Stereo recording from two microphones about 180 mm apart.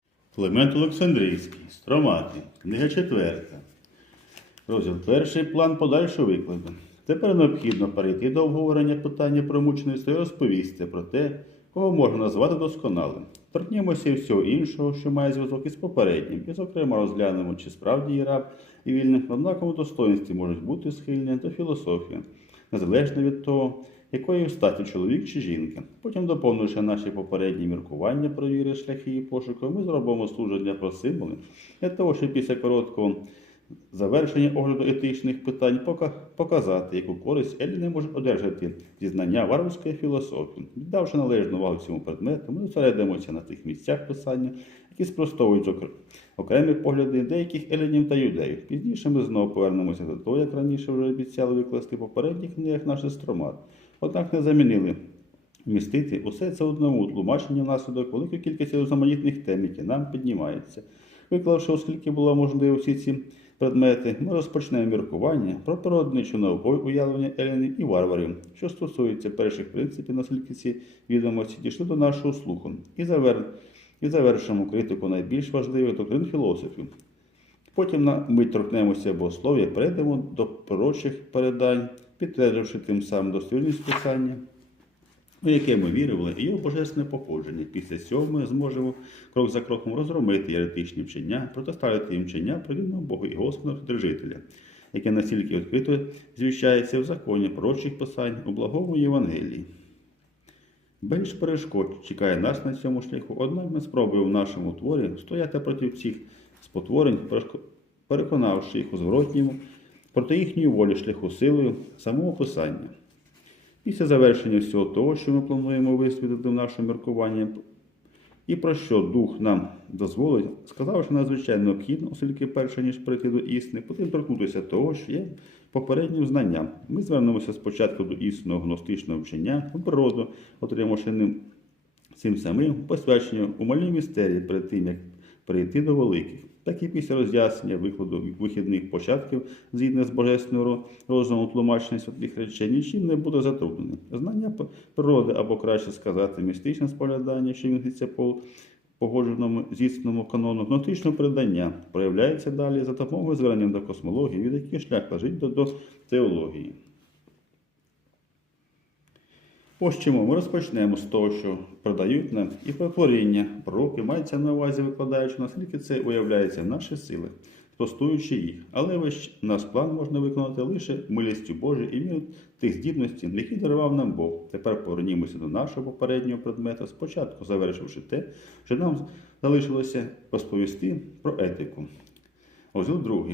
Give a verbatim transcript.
Климент Олександрійський. Стромати. Книга четверта. Розділ перший. План подальшого викладу. Тепер необхідно перейти до обговорення питання про мучеництво і розповісти про те, кого можна назвати досконалим. Торкнімося і всього іншого, що має зв'язок із попереднім, і, зокрема, розглянемо, чи справді і раб, і вільник в однаковому достоинстві можуть бути схильні до філософії, незалежно від того, якої в статі чоловік чи жінка. Потім, доповнивши наші попередні міркування про віри, шляхи і пошуки, ми зробимо служення про символи, для того, щоб після короткого завершення огляду етичних питань показати, яку користь еліни можуть одержати зі знання варварської філософії. Віддавши належну увагу цьому предмету, ми зосередимося на тих місцях писання, які спростовують окремі погляди деяких елінів та юдеїв. Пізніше ми знову повернемося до того, як раніше вже обіцяли викласти в попередніх книгах наш Стромат. Однак не замінили вмістити усе це одному тлумаченню внаслідок великої кількості різноманітних тем, які нам піднімаються. Виклавши, оскільки було можливо всі ці предмети, ми розпочнемо міркування про природниче наукове уявлення елінів і варварів, що стосується перших принципів, наскільки ці відомості дійшли до нашого слуху, і, завер... і завершимо критику найбільш важливих доктрин філософів. Потім на мить торкнемося богослов'я, перейдемо до пророчих передань, підтвердивши тим самим достовірність писання, у яке ми вірили, і його божественне походження. Після цього ми зможемо крок за кроком розгромити єретичні вчення, протиставити їм вчення про єдиного Бога і Господа Вседержителя, яке настільки відкрито звіщається в законі пророчих писань у благому Євангелії. Більш перешкод чекає нас на цьому шляху, однак ми спробуємо в нашому творі стояти проти всіх спотворень, переконавши їх у зворотньому, проти їхньої волі шляху силою самого писання. Після завершення всього того, що ми плануємо висвітлити в нашому міркуванні, і про що Дух нам дозволить, сказавши надзвичайно необхідно, оскільки перше, ніж прийти до істини, потрібно торкнутися того, що є попереднім знанням. Ми звернемося спочатку до істинного гностичного вчення, у природу, отримавши ним цим самим посвячення у малій містерії перед тим, як перейти до великих. Так і після роз'яснення викладу вихідних початків, згідно з божественним розумом тлумачення святих речей, нічим не буде затруднене. Знання природи, або краще сказати, містичне споглядання, що міститься по погодженому зісному канону гностичного передання, проявляється далі за допомогою звернення до космології, від яких шлях лежить до, до теології. Ось чому ми розпочнемо з того, що передають нам і про творіння. Пророки мається на увазі, викладаючи, наскільки це уявляється в наших силах, простуючи їх. Але весь наш план можна виконати лише милістю Божою і мірою тих здібностей, які дарував нам Бог. Тепер повернімося до нашого попереднього предмета, спочатку завершивши те, що нам залишилося розповісти про етику. Розділ другий.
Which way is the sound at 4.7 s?
40° left (ahead or behind).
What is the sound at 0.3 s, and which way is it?
A man's voice, 45° left (ahead or behind).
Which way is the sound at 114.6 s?
40° left (ahead or behind).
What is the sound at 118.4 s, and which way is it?
Speech, 40° left (ahead or behind).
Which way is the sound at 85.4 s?
40° left (ahead or behind).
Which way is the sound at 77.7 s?
35° left (ahead or behind).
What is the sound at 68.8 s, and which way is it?
Speech, 40° left (ahead or behind).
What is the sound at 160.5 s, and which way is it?
Speech, 45° left (ahead or behind).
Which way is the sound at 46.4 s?
40° left (ahead or behind).